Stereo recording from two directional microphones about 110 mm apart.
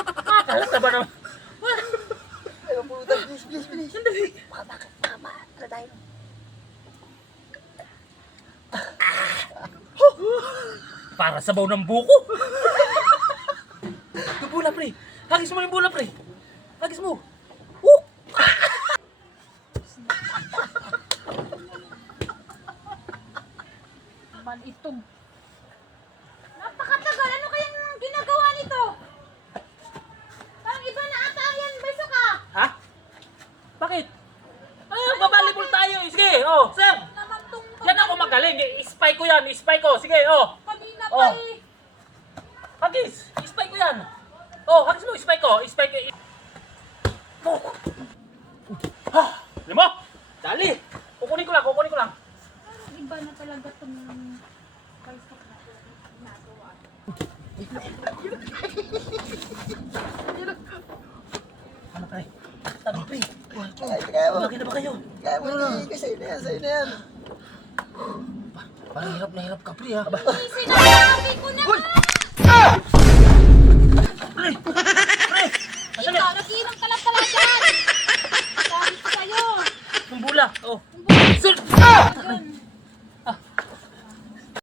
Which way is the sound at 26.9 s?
25° left (ahead or behind).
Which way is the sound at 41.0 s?
25° left (ahead or behind).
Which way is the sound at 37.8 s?
30° left (ahead or behind).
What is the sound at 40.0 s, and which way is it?
A man's voice, 25° left (ahead or behind).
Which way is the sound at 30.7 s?
25° left (ahead or behind).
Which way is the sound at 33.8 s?
30° left (ahead or behind).